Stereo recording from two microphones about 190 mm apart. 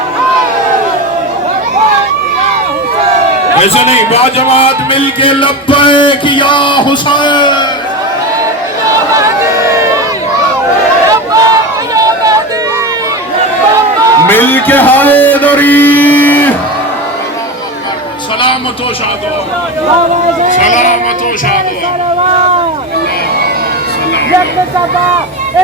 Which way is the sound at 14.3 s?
10° left (ahead or behind).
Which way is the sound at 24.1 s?
65° left (ahead or behind).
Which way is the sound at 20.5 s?
40° left (ahead or behind).